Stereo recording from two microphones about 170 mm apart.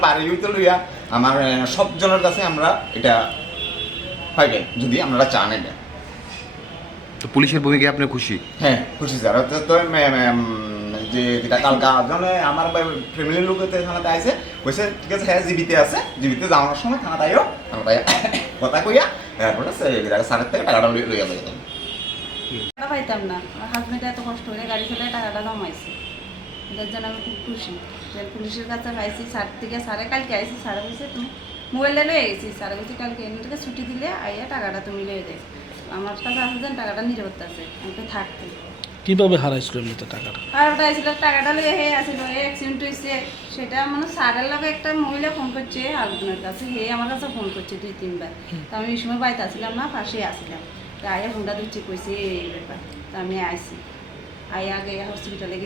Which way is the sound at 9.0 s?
30° left (ahead or behind).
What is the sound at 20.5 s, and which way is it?
A man's voice, 30° left (ahead or behind).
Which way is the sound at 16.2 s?
30° left (ahead or behind).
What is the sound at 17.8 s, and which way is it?
Speech, 30° left (ahead or behind).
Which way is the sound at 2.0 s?
25° left (ahead or behind).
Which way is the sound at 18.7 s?
30° left (ahead or behind).